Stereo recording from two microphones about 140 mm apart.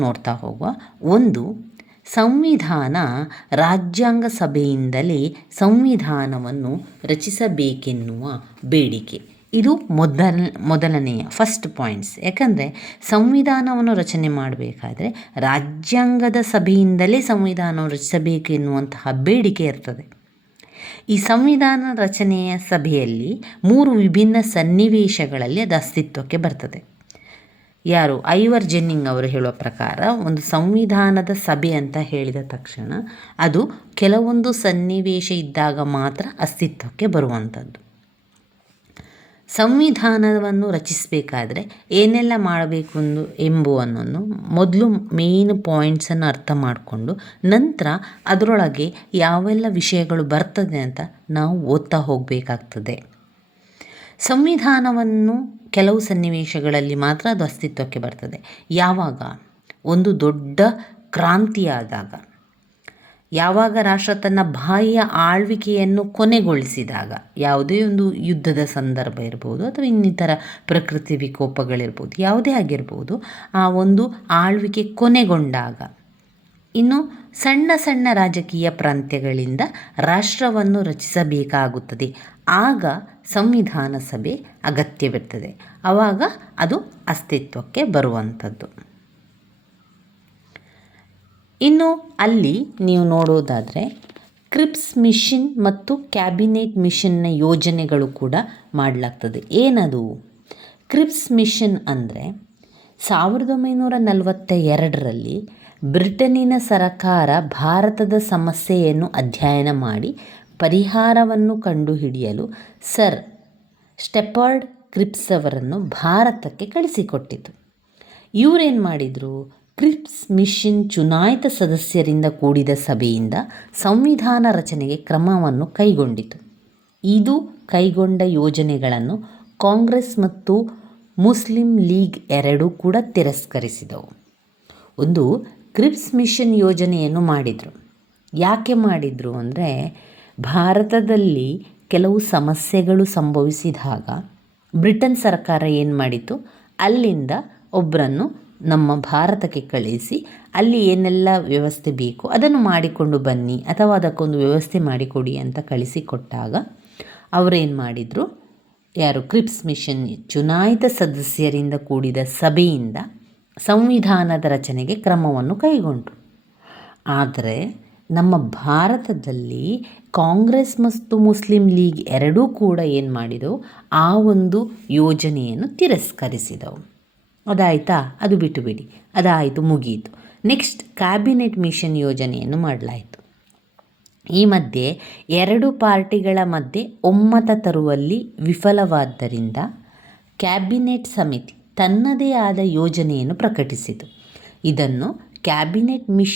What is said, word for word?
ನೋಡ್ತಾ ಹೋಗುವ. ಒಂದು, ಸಂವಿಧಾನ ರಾಜ್ಯಾಂಗ ಸಭೆಯಿಂದಲೇ ಸಂವಿಧಾನವನ್ನು ರಚಿಸಬೇಕೆನ್ನುವ ಬೇಡಿಕೆ. ಇದು ಮೊದಲ ಮೊದಲನೆಯ ಫಸ್ಟ್ ಪಾಯಿಂಟ್ಸ್. ಯಾಕಂದರೆ ಸಂವಿಧಾನವನ್ನು ರಚನೆ ಮಾಡಬೇಕಾದ್ರೆ ರಾಜ್ಯಾಂಗದ ಸಭೆಯಿಂದಲೇ ಸಂವಿಧಾನವನ್ನು ರಚಿಸಬೇಕು ಎನ್ನುವಂತಹ ಬೇಡಿಕೆ ಇರ್ತದೆ. ಈ ಸಂವಿಧಾನ ರಚನೆಯ ಸಭೆಯಲ್ಲಿ ಮೂರು ವಿಭಿನ್ನ ಸನ್ನಿವೇಶಗಳಲ್ಲಿ ಅದು ಅಸ್ತಿತ್ವಕ್ಕೆ ಬರ್ತದೆ. ಯಾರು ಐವರ್ ಜೆನ್ನಿಂಗ್ ಅವರು ಹೇಳುವ ಪ್ರಕಾರ ಒಂದು ಸಂವಿಧಾನದ ಸಭೆ ಅಂತ ಹೇಳಿದ ತಕ್ಷಣ ಅದು ಕೆಲವೊಂದು ಸನ್ನಿವೇಶ ಇದ್ದಾಗ ಮಾತ್ರ ಅಸ್ತಿತ್ವಕ್ಕೆ ಬರುವಂಥದ್ದು. ಸಂವಿಧಾನವನ್ನು ರಚಿಸಬೇಕಾದ್ರೆ ಏನೆಲ್ಲ ಮಾಡಬೇಕು ಎಂದು ಎಂಬುವನ್ನು ಮೊದಲು ಮೇನ್ ಪಾಯಿಂಟ್ಸನ್ನು ಅರ್ಥ ಮಾಡಿಕೊಂಡು ನಂತರ ಅದರೊಳಗೆ ಯಾವೆಲ್ಲ ವಿಷಯಗಳು ಬರ್ತದೆ ಅಂತ ನಾವು ಓದ್ತಾ ಹೋಗಬೇಕಾಗ್ತದೆ. ಸಂವಿಧಾನವನ್ನು ಕೆಲವು ಸನ್ನಿವೇಶಗಳಲ್ಲಿ ಮಾತ್ರ ಅದು ಅಸ್ತಿತ್ವಕ್ಕೆ ಬರ್ತದೆ. ಯಾವಾಗ? ಒಂದು ದೊಡ್ಡ ಕ್ರಾಂತಿಯಾದಾಗ, ಯಾವಾಗ ರಾಷ್ಟ್ರ ತನ್ನ ಬಾಹ್ಯ ಆಳ್ವಿಕೆಯನ್ನು ಕೊನೆಗೊಳಿಸಿದಾಗ, ಯಾವುದೇ ಒಂದು ಯುದ್ಧದ ಸಂದರ್ಭ ಇರ್ಬೋದು ಅಥವಾ ಇನ್ನಿತರ ಪ್ರಕೃತಿ ವಿಕೋಪಗಳಿರ್ಬೋದು, ಯಾವುದೇ ಆಗಿರ್ಬೋದು, ಆ ಒಂದು ಆಳ್ವಿಕೆ ಕೊನೆಗೊಂಡಾಗ ಇನ್ನು ಸಣ್ಣ ಸಣ್ಣ ರಾಜಕೀಯ ಪ್ರಾಂತ್ಯಗಳಿಂದ ರಾಷ್ಟ್ರವನ್ನು ರಚಿಸಬೇಕಾಗುತ್ತದೆ. ಆಗ ಸಂವಿಧಾನ ಸಭೆ ಅಗತ್ಯವಿರ್ತದೆ. ಆವಾಗ ಅದು ಅಸ್ತಿತ್ವಕ್ಕೆ ಬರುವಂಥದ್ದು. ಇನ್ನು ಅಲ್ಲಿ ನೀವು ನೋಡೋದಾದರೆ ಕ್ರಿಪ್ಸ್ ಮಿಷನ್ ಮತ್ತು ಕ್ಯಾಬಿನೆಟ್ ಮಿಷನ್ನ ಯೋಜನೆಗಳು ಕೂಡ ಮಾಡಲಾಗ್ತದೆ. ಏನದು ಕ್ರಿಪ್ಸ್ ಮಿಷನ್ ಅಂದರೆ ಸಾವಿರದ ಒಂಬೈನೂರ ನಲವತ್ತ ಎರಡರಲ್ಲಿ ಬ್ರಿಟನ್ನಿನ ಸರಕಾರ ಭಾರತದ ಸಮಸ್ಯೆಯನ್ನು ಅಧ್ಯಯನ ಮಾಡಿ ಪರಿಹಾರವನ್ನು ಕಂಡುಹಿಡಿಯಲು ಸರ್ ಸ್ಟೆಪಾರ್ಡ್ ಕ್ರಿಪ್ಸ್ ಅವರನ್ನು ಭಾರತಕ್ಕೆ ಕಳಿಸಿಕೊಟ್ಟಿತು. ಇವರೇನು ಮಾಡಿದರು? ಕ್ರಿಪ್ಸ್ ಮಿಷನ್ ಚುನಾಯಿತ ಸದಸ್ಯರಿಂದ ಕೂಡಿದ ಸಭೆಯಿಂದ ಸಂವಿಧಾನ ರಚನೆಗೆ ಕ್ರಮವನ್ನು ಕೈಗೊಂಡಿತು. ಇದು ಕೈಗೊಂಡ ಯೋಜನೆಗಳನ್ನು ಕಾಂಗ್ರೆಸ್ ಮತ್ತು ಮುಸ್ಲಿಂ ಲೀಗ್ ಎರಡೂ ಕೂಡ ತಿರಸ್ಕರಿಸಿದವು. ಒಂದು ಕ್ರಿಪ್ಸ್ ಮಿಷನ್ ಯೋಜನೆಯನ್ನು ಮಾಡಿದರು. ಯಾಕೆ ಮಾಡಿದರು ಅಂದರೆ ಭಾರತದಲ್ಲಿ ಕೆಲವು ಸಮಸ್ಯೆಗಳು ಸಂಭವಿಸಿದಾಗ ಬ್ರಿಟನ್ ಸರ್ಕಾರ ಏನು ಮಾಡಿತು, ಅಲ್ಲಿಂದ ಒಬ್ಬರನ್ನು ನಮ್ಮ ಭಾರತಕ್ಕೆ ಕಳಿಸಿ ಅಲ್ಲಿ ಏನೆಲ್ಲ ವ್ಯವಸ್ಥೆ ಬೇಕು ಅದನ್ನು ಮಾಡಿಕೊಂಡು ಬನ್ನಿ ಅಥವಾ ಅದಕ್ಕೊಂದು ವ್ಯವಸ್ಥೆ ಮಾಡಿಕೊಡಿ ಅಂತ ಕಳಿಸಿಕೊಟ್ಟಾಗ ಅವರೇನು ಮಾಡಿದರು, ಯಾರು ಕ್ರಿಪ್ಸ್ ಮಿಷನ್ ಚುನಾಯಿತ ಸದಸ್ಯರಿಂದ ಕೂಡಿದ ಸಭೆಯಿಂದ ಸಂವಿಧಾನದ ರಚನೆಗೆ ಕ್ರಮವನ್ನು ಕೈಗೊಂಡರು. ಆದರೆ ನಮ್ಮ ಭಾರತದಲ್ಲಿ ಕಾಂಗ್ರೆಸ್ ಮತ್ತು ಮುಸ್ಲಿಂ ಲೀಗ್ ಎರಡೂ ಕೂಡ ಏನು ಮಾಡಿದವು, ಆ ಒಂದು ಯೋಜನೆಯನ್ನು ತಿರಸ್ಕರಿಸಿದವು. ಅದಾಯಿತಾ? ಅದು ಬಿಟ್ಟು ಬಿಡಿ, ಅದಾಯಿತು, ಮುಗಿಯಿತು. ನೆಕ್ಸ್ಟ್ ಕ್ಯಾಬಿನೆಟ್ ಮಿಷನ್ ಯೋಜನೆಯನ್ನು ಮಾಡಲಾಯಿತು. ಈ ಮಧ್ಯೆ ಎರಡು ಪಾರ್ಟಿಗಳ ಮಧ್ಯೆ ಒಮ್ಮತ ತರುವಲ್ಲಿ ವಿಫಲವಾದ್ದರಿಂದ ಕ್ಯಾಬಿನೆಟ್ ಸಮಿತಿ ತನ್ನದೇ ಆದ ಯೋಜನೆಯನ್ನು ಪ್ರಕಟಿಸಿತು. ಇದನ್ನು ಕ್ಯಾಬಿನೆಟ್ ಮಿಷನ್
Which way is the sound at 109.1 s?
25° right (ahead or behind).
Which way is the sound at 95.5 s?
20° right (ahead or behind).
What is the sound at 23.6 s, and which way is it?
A woman's voice, centre (ahead or behind).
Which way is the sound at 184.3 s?
25° right (ahead or behind).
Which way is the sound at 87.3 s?
10° right (ahead or behind).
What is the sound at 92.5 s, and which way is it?
A woman's voice, 30° right (ahead or behind).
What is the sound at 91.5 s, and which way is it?
A woman's voice, centre (ahead or behind).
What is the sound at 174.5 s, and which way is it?
A woman's voice, 10° right (ahead or behind).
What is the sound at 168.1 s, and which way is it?
Speech, 20° right (ahead or behind).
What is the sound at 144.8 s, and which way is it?
A woman's voice, 15° right (ahead or behind).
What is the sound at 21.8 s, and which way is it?
Speech, 10° right (ahead or behind).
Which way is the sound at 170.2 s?
25° right (ahead or behind).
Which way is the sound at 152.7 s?
20° right (ahead or behind).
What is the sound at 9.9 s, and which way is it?
A woman's voice, centre (ahead or behind).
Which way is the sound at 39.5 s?
Centre (ahead or behind).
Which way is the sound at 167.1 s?
25° right (ahead or behind).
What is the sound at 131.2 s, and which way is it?
A woman's voice, 25° right (ahead or behind).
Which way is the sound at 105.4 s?
20° right (ahead or behind).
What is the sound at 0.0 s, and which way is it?
A woman's voice, 5° right (ahead or behind).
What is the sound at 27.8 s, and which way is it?
A woman's voice, 10° right (ahead or behind).